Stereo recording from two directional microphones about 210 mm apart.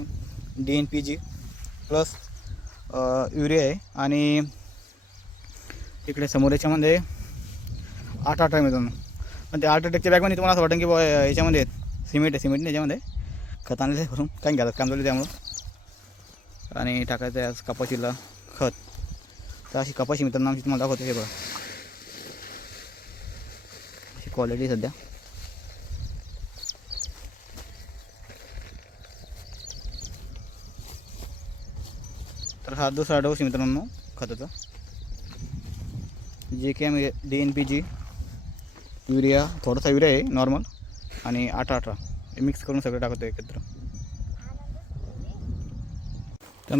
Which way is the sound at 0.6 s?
15° left (ahead or behind).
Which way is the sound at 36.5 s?
15° left (ahead or behind).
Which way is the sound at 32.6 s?
10° left (ahead or behind).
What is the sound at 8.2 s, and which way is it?
Speech, 15° left (ahead or behind).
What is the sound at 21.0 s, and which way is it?
Boat, 45° left (ahead or behind).